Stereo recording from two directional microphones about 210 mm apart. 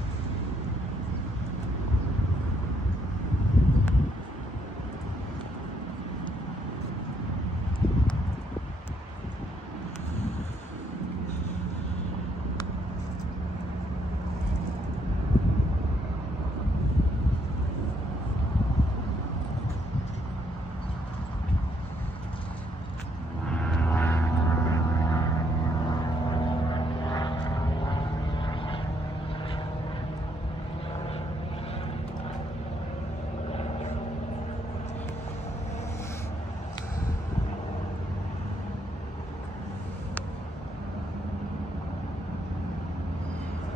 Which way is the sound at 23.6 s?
5° left (ahead or behind).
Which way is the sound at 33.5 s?
30° left (ahead or behind).